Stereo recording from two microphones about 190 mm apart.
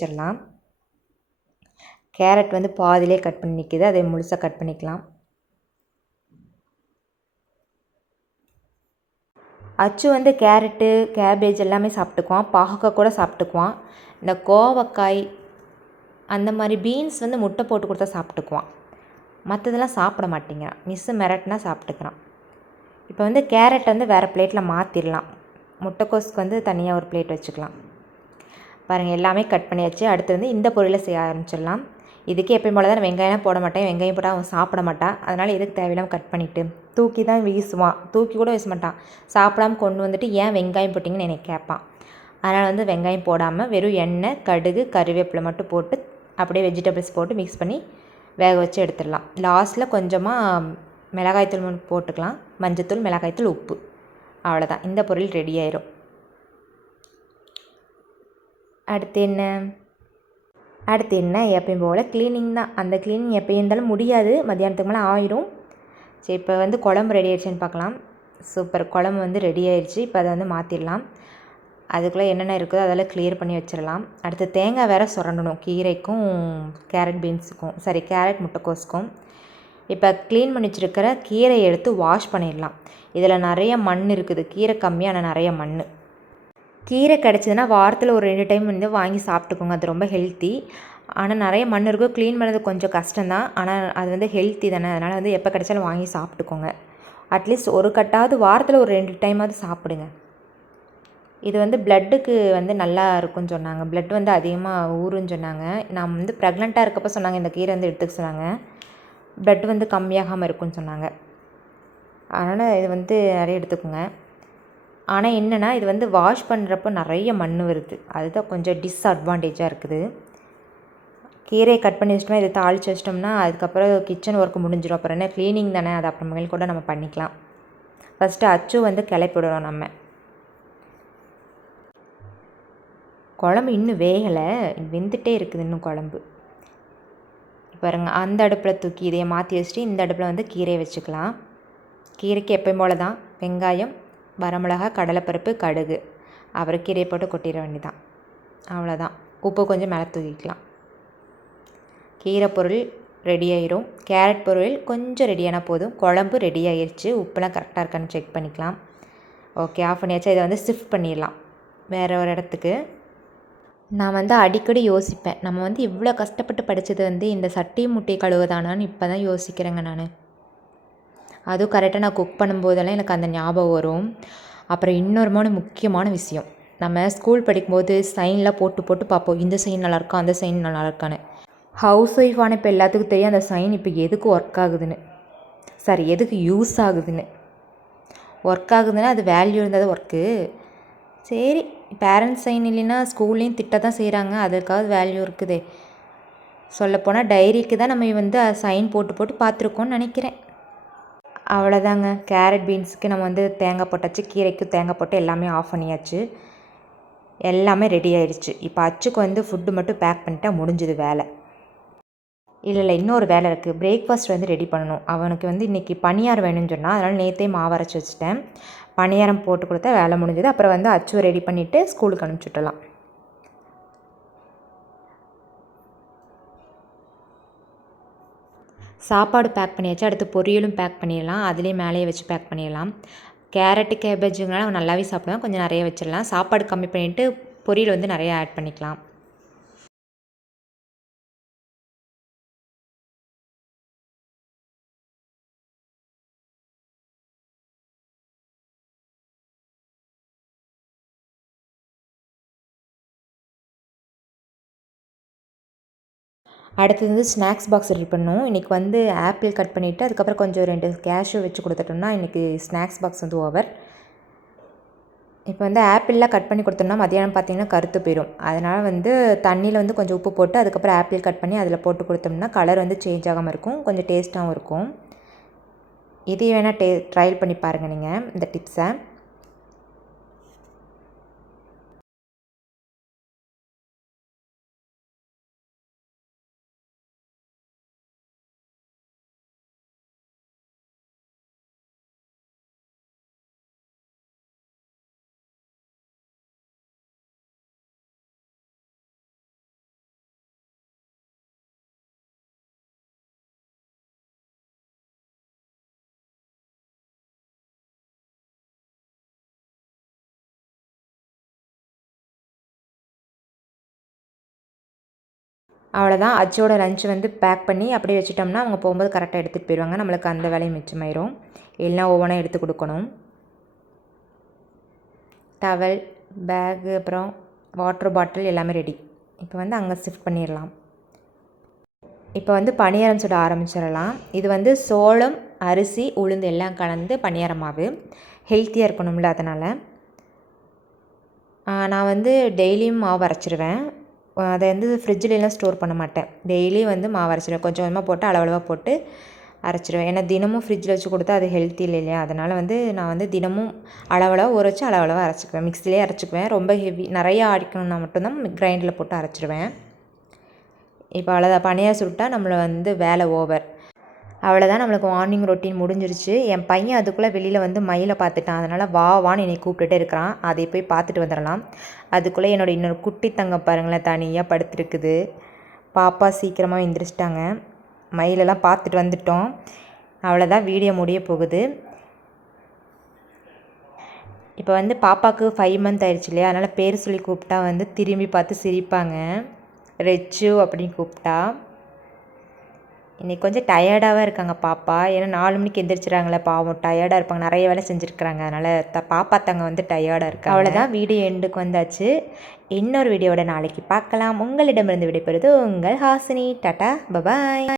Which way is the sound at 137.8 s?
5° right (ahead or behind).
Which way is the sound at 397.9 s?
5° right (ahead or behind).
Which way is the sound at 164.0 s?
10° right (ahead or behind).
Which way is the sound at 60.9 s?
10° right (ahead or behind).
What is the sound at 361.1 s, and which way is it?
A woman's voice, 5° right (ahead or behind).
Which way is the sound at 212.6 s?
5° right (ahead or behind).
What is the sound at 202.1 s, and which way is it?
A woman's voice, 10° right (ahead or behind).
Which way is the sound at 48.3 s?
5° right (ahead or behind).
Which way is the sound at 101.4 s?
10° right (ahead or behind).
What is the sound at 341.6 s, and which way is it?
A woman's voice, 5° right (ahead or behind).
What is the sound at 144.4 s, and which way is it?
A woman's voice, centre (ahead or behind).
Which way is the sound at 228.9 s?
10° right (ahead or behind).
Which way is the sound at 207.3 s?
5° right (ahead or behind).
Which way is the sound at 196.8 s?
Centre (ahead or behind).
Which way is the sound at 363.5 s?
Centre (ahead or behind).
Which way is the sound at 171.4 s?
5° right (ahead or behind).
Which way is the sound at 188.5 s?
5° right (ahead or behind).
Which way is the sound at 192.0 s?
Centre (ahead or behind).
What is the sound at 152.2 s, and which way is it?
A woman's voice, centre (ahead or behind).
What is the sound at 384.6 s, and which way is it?
A woman's voice, 5° right (ahead or behind).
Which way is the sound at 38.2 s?
5° right (ahead or behind).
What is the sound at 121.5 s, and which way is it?
A woman's voice, 10° right (ahead or behind).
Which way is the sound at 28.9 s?
10° right (ahead or behind).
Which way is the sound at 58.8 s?
10° right (ahead or behind).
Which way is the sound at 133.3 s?
10° right (ahead or behind).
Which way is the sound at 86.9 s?
10° right (ahead or behind).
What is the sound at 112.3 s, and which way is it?
A woman's voice, 15° right (ahead or behind).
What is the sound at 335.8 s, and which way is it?
A woman's voice, 5° right (ahead or behind).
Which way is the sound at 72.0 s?
5° right (ahead or behind).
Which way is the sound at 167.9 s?
5° right (ahead or behind).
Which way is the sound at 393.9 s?
5° right (ahead or behind).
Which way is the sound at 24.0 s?
10° right (ahead or behind).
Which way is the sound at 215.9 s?
5° right (ahead or behind).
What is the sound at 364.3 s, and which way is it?
A woman's voice, 10° right (ahead or behind).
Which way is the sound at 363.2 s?
20° left (ahead or behind).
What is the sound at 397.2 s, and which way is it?
A woman's voice, 10° left (ahead or behind).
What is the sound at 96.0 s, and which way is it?
A woman's voice, 10° right (ahead or behind).